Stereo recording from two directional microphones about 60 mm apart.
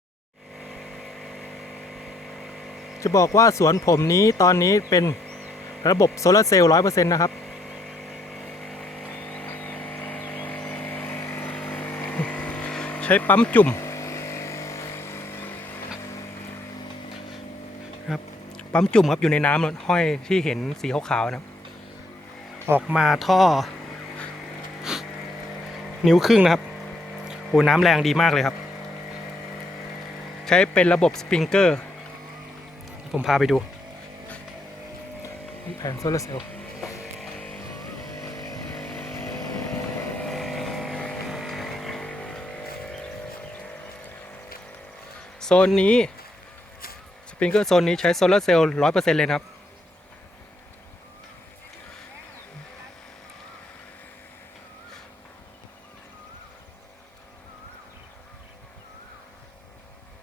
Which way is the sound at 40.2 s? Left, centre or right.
Centre.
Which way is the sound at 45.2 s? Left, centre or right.
Centre.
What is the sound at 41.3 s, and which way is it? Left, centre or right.
Vehicle, centre.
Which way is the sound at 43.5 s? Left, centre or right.
Left.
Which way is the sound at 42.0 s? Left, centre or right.
Centre.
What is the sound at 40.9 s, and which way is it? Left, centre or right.
Vehicle, centre.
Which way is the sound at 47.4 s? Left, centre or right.
Centre.